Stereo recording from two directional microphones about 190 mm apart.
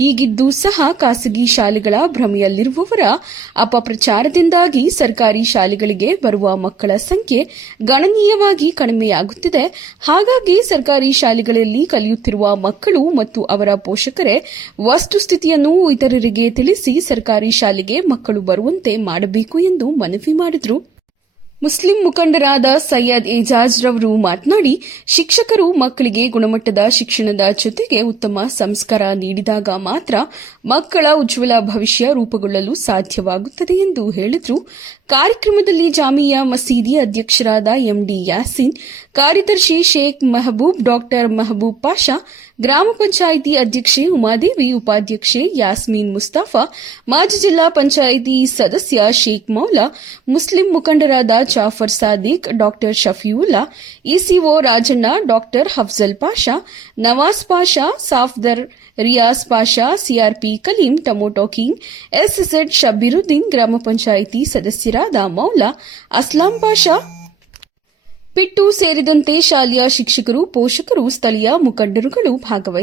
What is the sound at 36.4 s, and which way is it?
A woman's voice, 15° right (ahead or behind).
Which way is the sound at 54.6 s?
20° right (ahead or behind).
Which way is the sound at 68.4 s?
20° right (ahead or behind).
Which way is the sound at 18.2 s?
15° right (ahead or behind).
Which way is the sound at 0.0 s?
15° right (ahead or behind).